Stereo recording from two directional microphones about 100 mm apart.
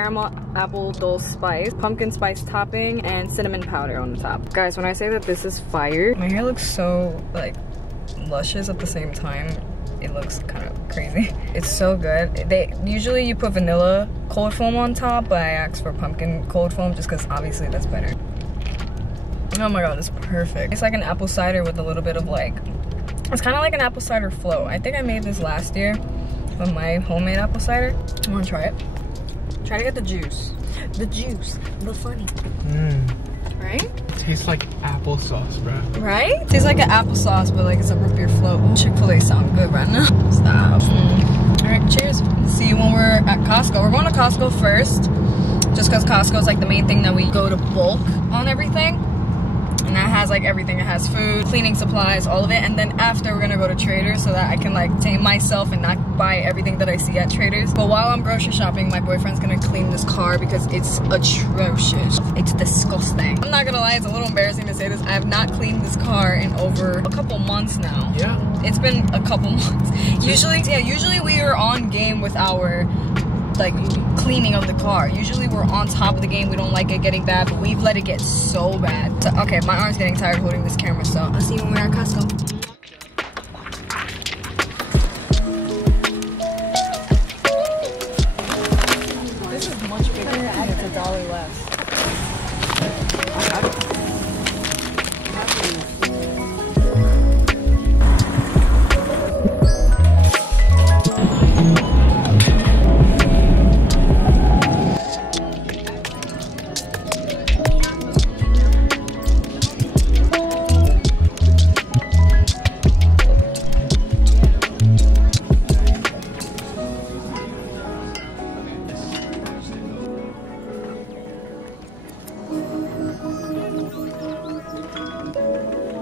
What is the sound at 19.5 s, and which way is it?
Speech, 10° right (ahead or behind).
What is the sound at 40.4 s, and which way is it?
Speech, 20° right (ahead or behind).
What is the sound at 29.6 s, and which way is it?
Speech, 15° right (ahead or behind).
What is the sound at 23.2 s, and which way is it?
Speech, 15° right (ahead or behind).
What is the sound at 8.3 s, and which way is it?
Speech, 10° right (ahead or behind).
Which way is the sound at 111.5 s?
Centre (ahead or behind).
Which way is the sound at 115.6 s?
Centre (ahead or behind).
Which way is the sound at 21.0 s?
15° right (ahead or behind).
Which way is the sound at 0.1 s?
25° left (ahead or behind).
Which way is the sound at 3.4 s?
30° left (ahead or behind).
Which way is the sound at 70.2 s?
15° left (ahead or behind).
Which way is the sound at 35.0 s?
20° left (ahead or behind).